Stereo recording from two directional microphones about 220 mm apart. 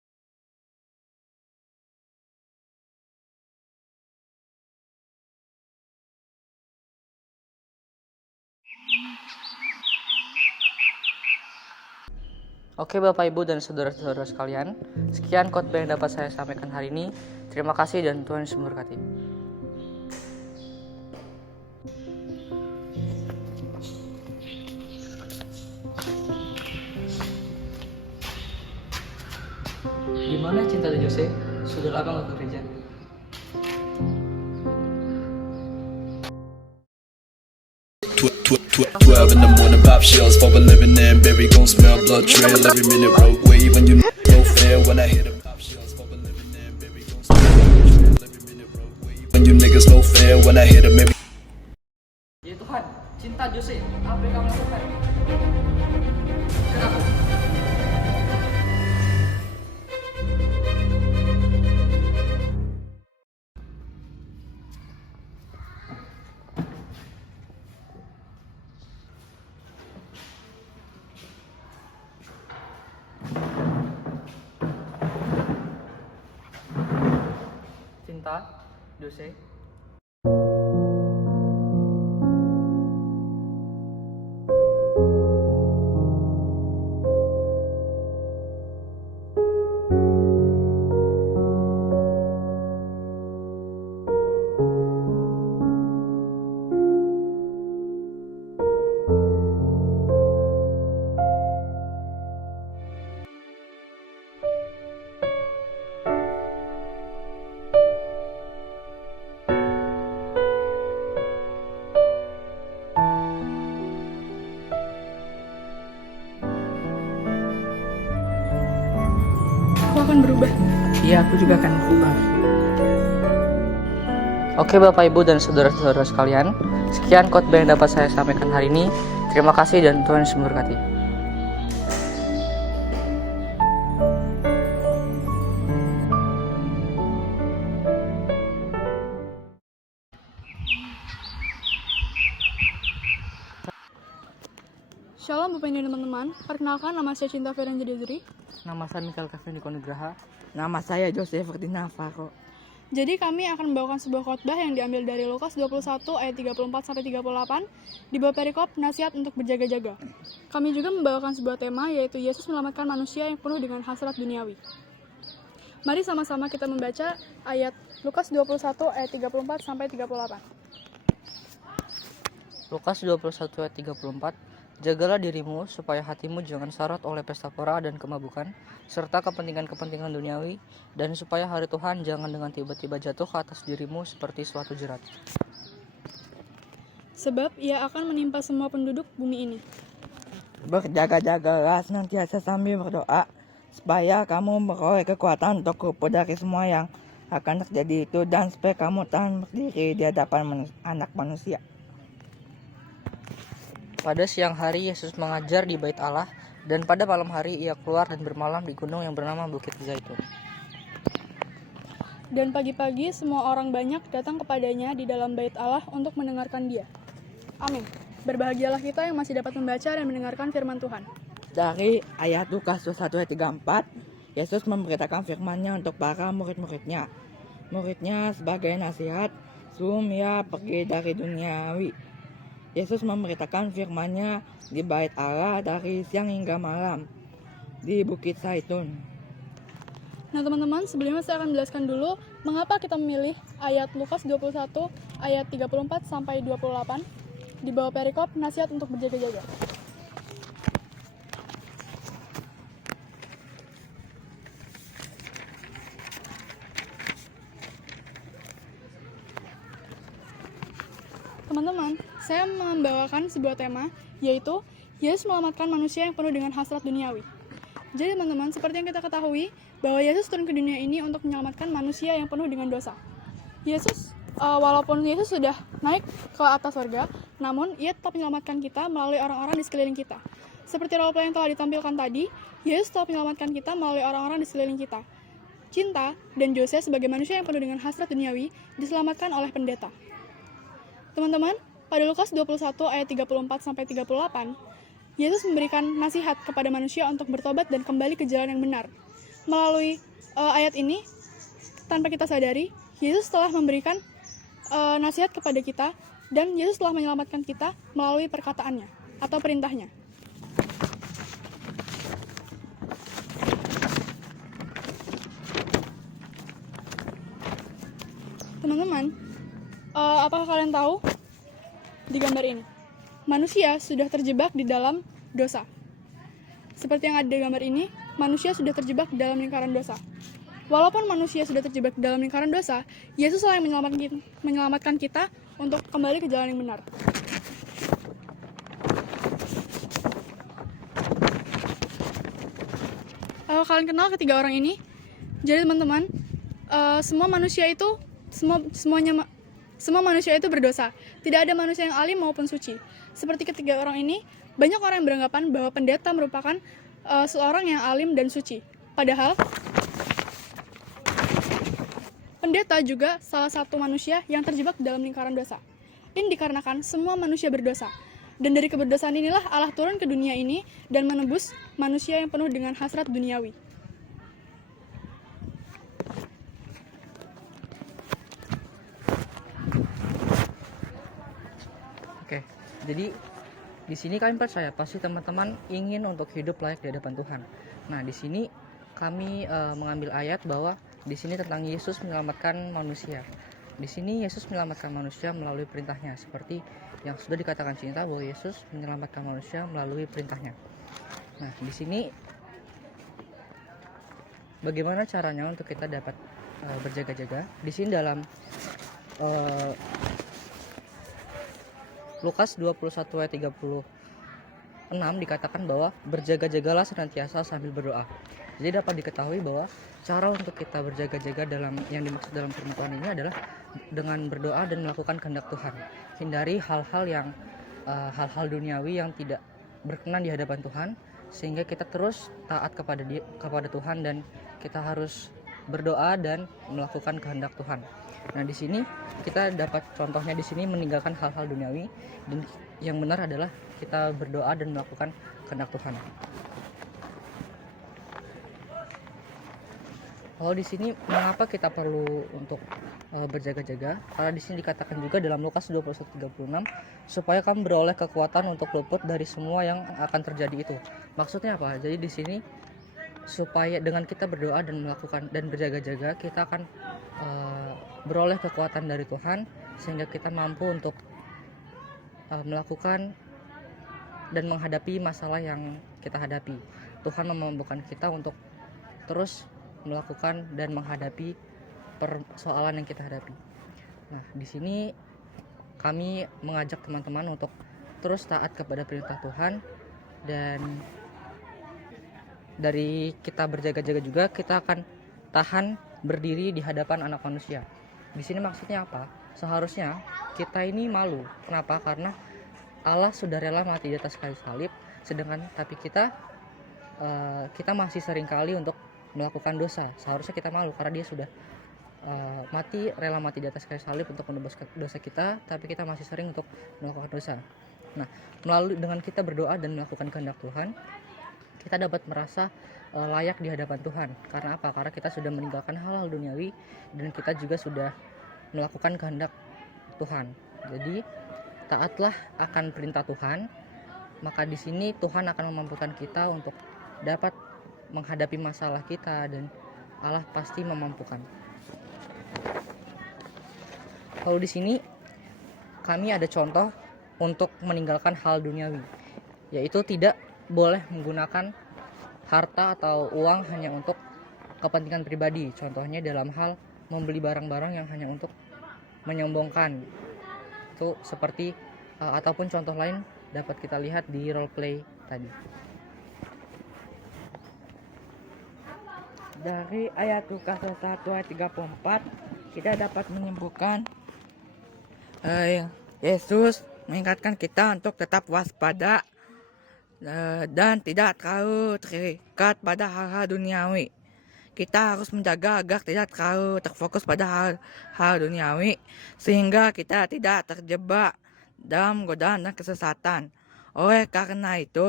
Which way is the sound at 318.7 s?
35° left (ahead or behind).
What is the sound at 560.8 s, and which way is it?
Speech, 40° left (ahead or behind).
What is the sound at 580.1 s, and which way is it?
Speech, 40° left (ahead or behind).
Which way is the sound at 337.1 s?
40° left (ahead or behind).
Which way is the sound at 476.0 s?
40° left (ahead or behind).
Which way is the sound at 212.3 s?
25° left (ahead or behind).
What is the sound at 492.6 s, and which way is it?
Speech, 40° left (ahead or behind).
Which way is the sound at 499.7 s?
40° left (ahead or behind).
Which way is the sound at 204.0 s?
10° left (ahead or behind).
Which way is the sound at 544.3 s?
40° left (ahead or behind).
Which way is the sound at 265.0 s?
40° left (ahead or behind).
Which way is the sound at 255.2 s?
50° left (ahead or behind).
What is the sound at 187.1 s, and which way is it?
A woman's voice, 30° left (ahead or behind).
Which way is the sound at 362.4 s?
35° left (ahead or behind).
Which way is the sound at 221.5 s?
20° left (ahead or behind).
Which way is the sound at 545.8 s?
40° left (ahead or behind).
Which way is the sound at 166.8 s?
20° left (ahead or behind).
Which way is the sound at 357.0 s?
35° left (ahead or behind).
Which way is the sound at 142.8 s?
Centre (ahead or behind).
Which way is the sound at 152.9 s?
35° left (ahead or behind).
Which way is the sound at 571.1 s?
35° left (ahead or behind).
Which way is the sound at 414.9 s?
40° left (ahead or behind).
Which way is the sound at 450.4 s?
40° left (ahead or behind).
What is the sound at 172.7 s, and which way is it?
Speech, 10° left (ahead or behind).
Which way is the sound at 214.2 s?
25° left (ahead or behind).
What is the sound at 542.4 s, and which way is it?
Speech, 10° left (ahead or behind).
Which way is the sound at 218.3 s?
10° left (ahead or behind).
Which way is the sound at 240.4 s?
25° left (ahead or behind).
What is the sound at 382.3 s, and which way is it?
A man's voice, 40° left (ahead or behind).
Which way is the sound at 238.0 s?
35° left (ahead or behind).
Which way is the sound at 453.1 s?
40° left (ahead or behind).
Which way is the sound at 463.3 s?
40° left (ahead or behind).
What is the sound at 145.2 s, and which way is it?
A woman's voice, 20° left (ahead or behind).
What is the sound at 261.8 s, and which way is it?
A woman's voice, 40° left (ahead or behind).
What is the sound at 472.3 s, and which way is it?
Speech, 40° left (ahead or behind).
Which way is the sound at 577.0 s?
65° left (ahead or behind).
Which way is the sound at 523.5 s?
40° left (ahead or behind).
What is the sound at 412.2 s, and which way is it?
Speech, 40° left (ahead or behind).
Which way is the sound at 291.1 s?
35° left (ahead or behind).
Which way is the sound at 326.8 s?
40° left (ahead or behind).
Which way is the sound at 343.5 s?
45° left (ahead or behind).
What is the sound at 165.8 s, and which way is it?
A woman's voice, 25° left (ahead or behind).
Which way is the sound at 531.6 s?
40° left (ahead or behind).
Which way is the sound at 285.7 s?
35° left (ahead or behind).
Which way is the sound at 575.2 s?
40° left (ahead or behind).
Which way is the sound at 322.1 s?
25° left (ahead or behind).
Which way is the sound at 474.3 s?
40° left (ahead or behind).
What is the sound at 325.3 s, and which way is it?
A woman's voice, 40° left (ahead or behind).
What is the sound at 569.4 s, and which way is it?
Speech, 35° left (ahead or behind).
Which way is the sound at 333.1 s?
40° left (ahead or behind).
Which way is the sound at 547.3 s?
40° left (ahead or behind).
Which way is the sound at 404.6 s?
40° left (ahead or behind).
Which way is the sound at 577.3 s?
40° left (ahead or behind).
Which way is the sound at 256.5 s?
55° left (ahead or behind).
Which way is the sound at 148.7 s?
10° left (ahead or behind).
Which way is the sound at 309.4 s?
30° left (ahead or behind).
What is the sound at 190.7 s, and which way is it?
A man's voice, 15° left (ahead or behind).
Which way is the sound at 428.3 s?
40° left (ahead or behind).